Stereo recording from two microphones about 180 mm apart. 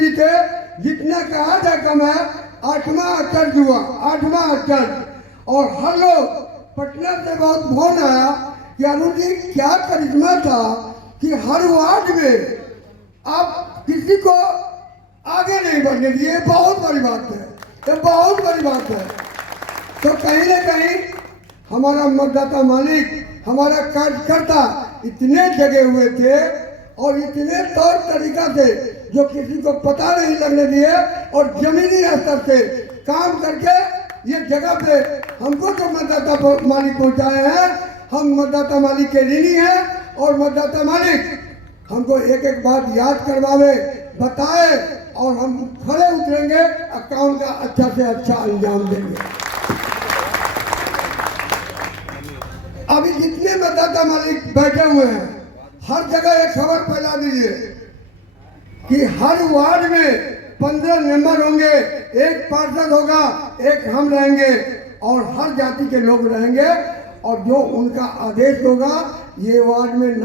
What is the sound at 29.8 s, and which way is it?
A man's voice, 40° right (ahead or behind).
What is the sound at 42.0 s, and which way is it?
A man's voice, 40° right (ahead or behind).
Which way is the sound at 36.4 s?
40° right (ahead or behind).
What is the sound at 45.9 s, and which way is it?
A man's voice, 40° right (ahead or behind).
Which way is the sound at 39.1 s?
40° right (ahead or behind).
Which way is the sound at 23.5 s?
40° right (ahead or behind).